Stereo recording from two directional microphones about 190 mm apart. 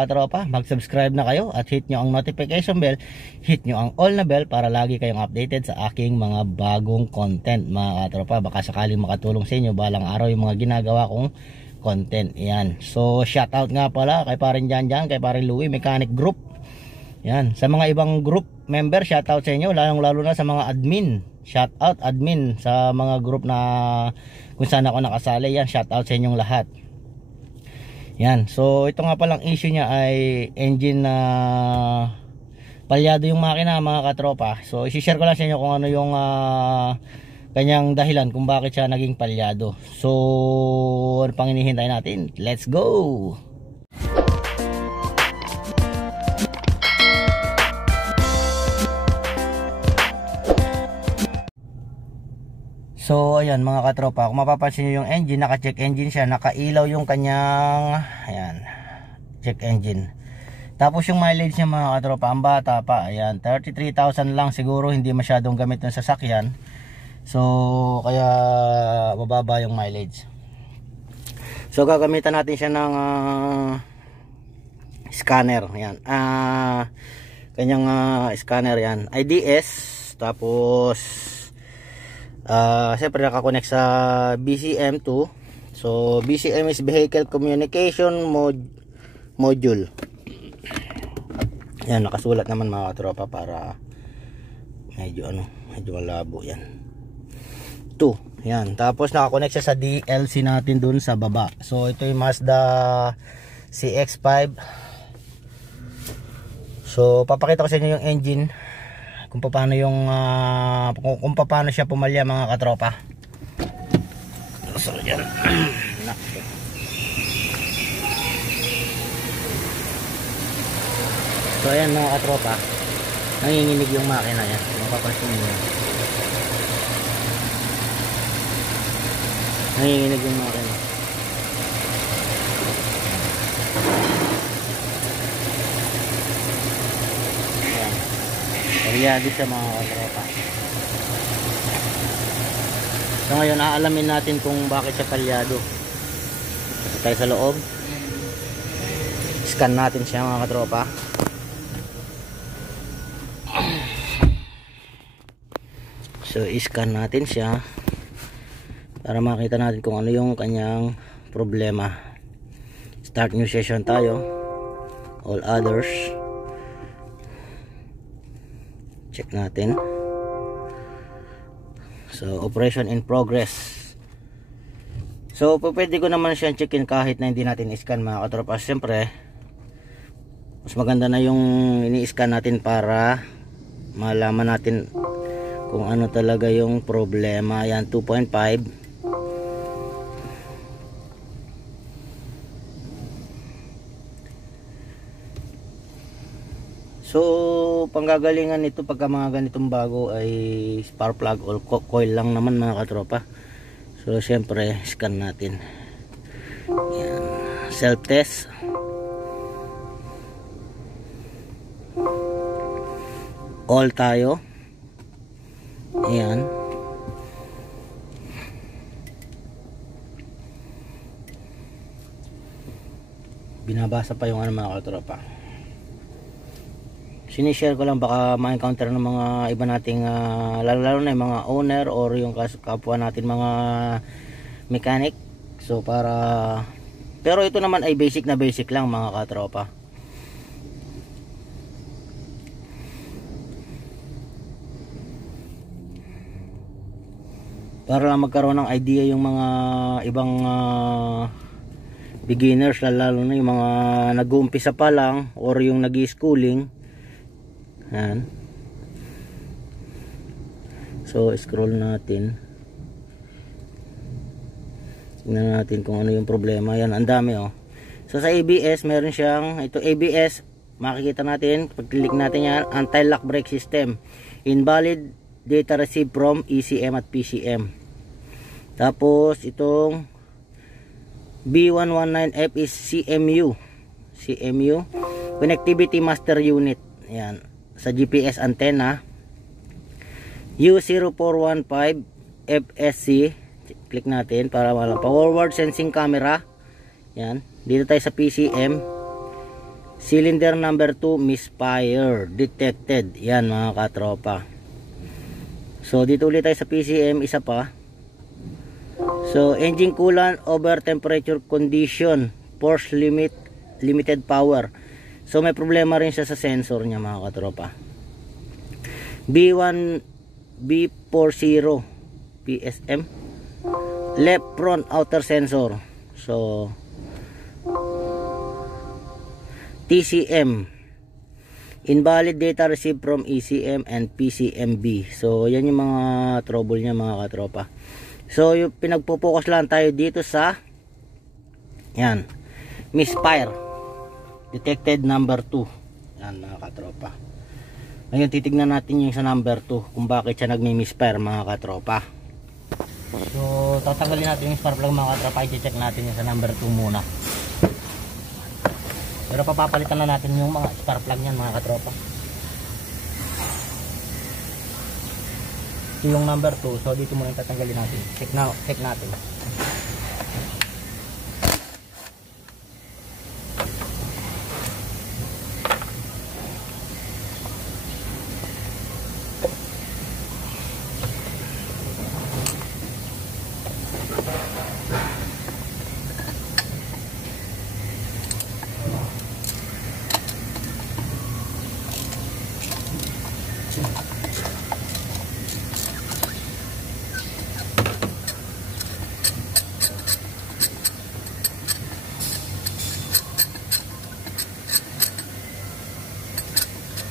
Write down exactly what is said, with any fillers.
Tropa, mag-subscribe na kayo at hit nyo ang notification bell, hit nyo ang all na bell para lagi kayong updated sa aking mga bagong content mga katropa. Baka sakaling makatulong sa inyo balang araw yung mga ginagawa kong content. Yan. So shout out nga pala kay paring Janjan, kay paring Louie Mechanic Group. Yan. Sa mga ibang group member, shout out sa inyo, lalong lalo na sa mga admin. Shout out admin sa mga group na kung saan ako nakasali. Yan, shout out sa inyong lahat. Yan, so ito nga palang issue niya ay engine na uh, palyado yung makina mga katropa. So isi-share ko lang sa inyo kung ano yung uh, kanyang dahilan kung bakit siya naging palyado. So ano pang hinihintay natin? Let's go! So ayan mga katropa, kung mapapansin nyo yung engine, naka-check engine siya, nakailaw yung kanyang, ayan, check engine. Tapos yung mileage niya mga katropa, ang bata pa, ayan, thirty-three thousand lang, siguro hindi masyadong gamit ng sasakyan. So kaya mababa yung mileage. So gagamitan natin siya ng uh, scanner, ayan, uh, kanyang uh, scanner yan, I D S, tapos Uh, siyempre nakakonect sa B C M two. So B C M is Vehicle Communication Mod Module. Yan, nakasulat naman mga katropa para medyo ano, medyo malabo yan. two. Yan, tapos nakakonect siya sa D L C natin dun sa baba. So ito yung Mazda C X five. So papakita ko sa inyo yung engine, kung paano yung uh, kung, kung paano siya pumalya mga katropa. So yan. So ayan mga katropa, nanginginig yung makina yan, mapapansin niyo. Nanginginig yung makina. Palyado siya mga katropa. So ngayon aalamin natin kung bakit siya palyado. Tayo sa loob, scan natin siya mga katropa. So i-scan natin siya para makita natin kung ano yung kanyang problema. Start new session tayo, all others. Check natin. So operation in progress. So pwede ko naman siyang checkin kahit na hindi natin i-scan mga katropa. Siyempre mas maganda na yung ini-scan natin para malaman natin kung ano talaga yung problema. Yan, two point five. So panggagalingan nito pagka mga ganitong bago ay spark plug or coil lang naman mga katropa. So syempre scan natin. Yan, self test. All tayo. Ayan. Binabasa pa yung ano mga katropa. Sinishare ko lang, baka ma-encounter ng mga iba nating uh, lalo lalo na yung mga owner or yung kapwa natin mga mechanic. So para, pero ito naman ay basic na basic lang mga katropa. Para lang magkaroon ng idea yung mga ibang uh, beginners, lalo na yung mga nag-uumpisa pa lang or yung nag-i-schooling. Yan. So scroll natin. Tingnan natin kung ano yung problema. Yan, ang dami oh. So sa A B S meron siyang ito A B S, makikita natin pag click natin yan, anti-lock brake system. Invalid data received from E C M at P C M. Tapos itong B one nineteen F is C M U. C M U Connectivity Master Unit. Yan. Sa G P S antenna. U zero four one five F S C. Click natin para wala. Forward sensing camera. Yan. Dito tayo sa P C M. Cylinder number two misfire detected. Yan mga katropa. So dito ulit tayo sa P C M, isa pa. So engine coolant over temperature condition, force limit, limited power. So may problema rin siya sa sensor niya mga katropa. B one B forty P S M left front outer sensor. So T C M invalid data received from E C M and P C M B. So yan yung mga trouble niya mga katropa. So yung pinagpo-focus lang tayo dito sa yan, misfire detected number two. Yan mga katropa. Ngayon titignan natin yung sa number two kung bakit siya nagmi-misfire mga katropa. So tatanggalin natin yung spark plug mga katropa. I-check natin yung sa number two muna. Pero papapalitan na natin yung mga spark plug niyan mga katropa. Ito yung number two. So dito muna yung tatanggalin natin. Check, na, check natin.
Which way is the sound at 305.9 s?
5° left (ahead or behind).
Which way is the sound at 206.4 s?
Centre (ahead or behind).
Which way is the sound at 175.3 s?
10° right (ahead or behind).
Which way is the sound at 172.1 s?
Centre (ahead or behind).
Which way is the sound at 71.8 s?
10° left (ahead or behind).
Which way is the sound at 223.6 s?
5° right (ahead or behind).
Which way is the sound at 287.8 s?
5° left (ahead or behind).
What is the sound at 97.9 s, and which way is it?
Speech, 10° left (ahead or behind).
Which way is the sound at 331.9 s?
5° left (ahead or behind).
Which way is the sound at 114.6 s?
10° left (ahead or behind).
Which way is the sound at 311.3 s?
5° left (ahead or behind).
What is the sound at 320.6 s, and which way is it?
Speech, 5° left (ahead or behind).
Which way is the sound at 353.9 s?
35° right (ahead or behind).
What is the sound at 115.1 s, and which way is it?
Speech, 10° left (ahead or behind).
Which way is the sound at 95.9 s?
5° left (ahead or behind).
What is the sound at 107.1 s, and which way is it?
Speech, 15° left (ahead or behind).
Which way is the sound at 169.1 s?
Centre (ahead or behind).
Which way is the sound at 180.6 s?
Centre (ahead or behind).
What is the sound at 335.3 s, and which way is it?
Speech, 5° left (ahead or behind).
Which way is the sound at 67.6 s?
10° left (ahead or behind).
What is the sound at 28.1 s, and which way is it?
A man's voice, centre (ahead or behind).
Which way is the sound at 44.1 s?
Centre (ahead or behind).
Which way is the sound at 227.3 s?
5° left (ahead or behind).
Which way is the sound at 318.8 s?
10° left (ahead or behind).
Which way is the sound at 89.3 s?
5° left (ahead or behind).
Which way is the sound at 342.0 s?
5° left (ahead or behind).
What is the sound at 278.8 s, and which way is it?
Speech, 10° left (ahead or behind).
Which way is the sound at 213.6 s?
Centre (ahead or behind).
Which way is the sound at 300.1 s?
5° left (ahead or behind).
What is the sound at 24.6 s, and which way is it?
A man's voice, centre (ahead or behind).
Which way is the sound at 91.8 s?
5° left (ahead or behind).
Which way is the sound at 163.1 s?
5° left (ahead or behind).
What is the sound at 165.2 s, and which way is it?
Speech, 5° left (ahead or behind).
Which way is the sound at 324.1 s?
5° left (ahead or behind).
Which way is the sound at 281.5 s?
10° left (ahead or behind).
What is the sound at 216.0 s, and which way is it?
A man's voice, centre (ahead or behind).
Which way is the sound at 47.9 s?
Centre (ahead or behind).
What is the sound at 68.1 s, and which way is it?
A man's voice, 25° left (ahead or behind).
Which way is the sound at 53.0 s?
10° left (ahead or behind).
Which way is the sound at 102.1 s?
10° left (ahead or behind).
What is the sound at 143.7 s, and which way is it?
Speech, centre (ahead or behind).